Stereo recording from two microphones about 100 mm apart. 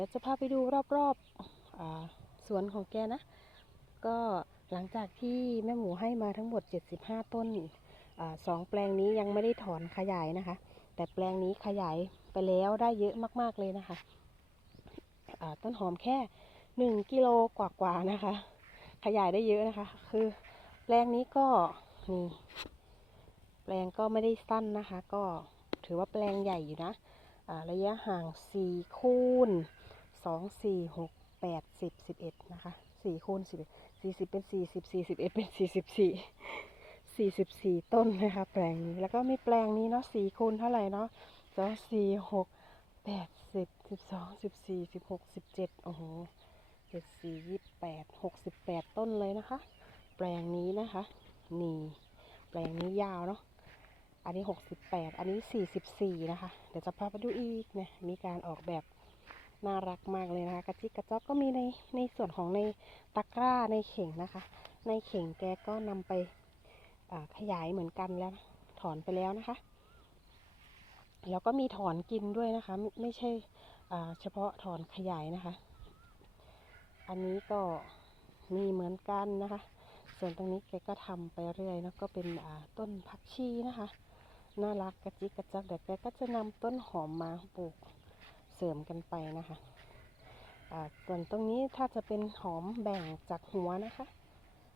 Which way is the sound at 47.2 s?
15° left (ahead or behind).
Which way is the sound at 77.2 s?
10° left (ahead or behind).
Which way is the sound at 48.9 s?
5° left (ahead or behind).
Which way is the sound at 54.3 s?
15° left (ahead or behind).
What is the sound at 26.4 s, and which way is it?
Speech, 5° left (ahead or behind).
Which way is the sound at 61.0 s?
25° left (ahead or behind).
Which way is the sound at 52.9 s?
5° left (ahead or behind).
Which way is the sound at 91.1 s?
15° left (ahead or behind).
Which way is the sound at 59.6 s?
5° left (ahead or behind).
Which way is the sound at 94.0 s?
15° left (ahead or behind).